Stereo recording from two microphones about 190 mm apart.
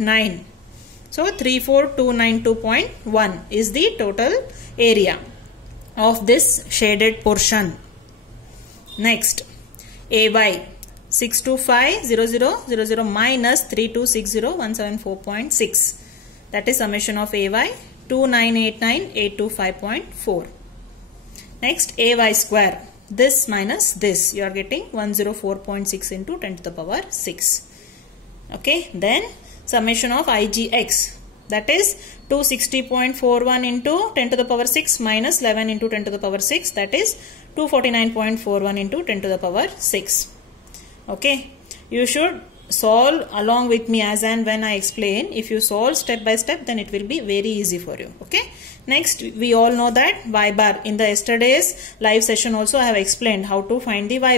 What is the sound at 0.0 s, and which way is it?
A woman's voice, 55° left (ahead or behind).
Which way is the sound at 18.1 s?
55° left (ahead or behind).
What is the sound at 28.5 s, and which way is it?
A woman's voice, 50° left (ahead or behind).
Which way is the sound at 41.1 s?
45° left (ahead or behind).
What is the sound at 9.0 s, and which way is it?
A woman's voice, 55° left (ahead or behind).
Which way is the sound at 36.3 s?
50° left (ahead or behind).